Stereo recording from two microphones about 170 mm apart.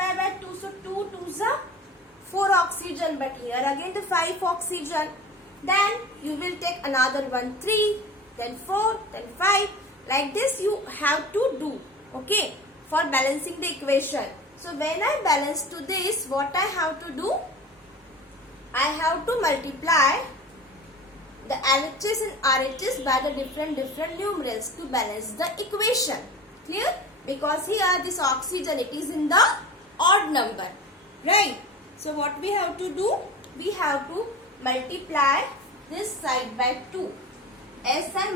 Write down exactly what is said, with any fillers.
by two, so two twos are four oxygen, but here again the five oxygen. Then you will take another one, three, then four, then five. Like this you have to do, okay, for balancing the equation. So when I balance to this, what I have to do? I have to multiply the L H S and R H S by the different different numerals to balance the equation. Clear? Because here this oxygen, it is in the odd number, right? So what we have to do? We have to multiply this side by two. S and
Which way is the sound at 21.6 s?
20° left (ahead or behind).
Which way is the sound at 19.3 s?
15° left (ahead or behind).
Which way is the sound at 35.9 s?
Centre (ahead or behind).